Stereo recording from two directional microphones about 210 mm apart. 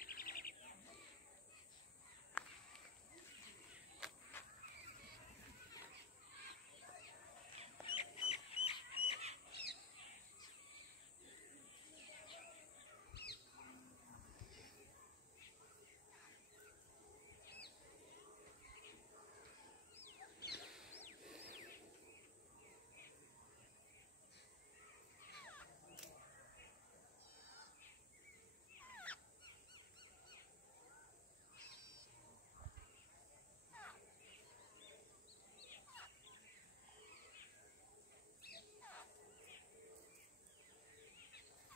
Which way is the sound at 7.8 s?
25° left (ahead or behind).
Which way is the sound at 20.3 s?
50° left (ahead or behind).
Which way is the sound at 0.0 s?
45° left (ahead or behind).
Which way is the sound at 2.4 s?
10° left (ahead or behind).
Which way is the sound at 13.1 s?
50° left (ahead or behind).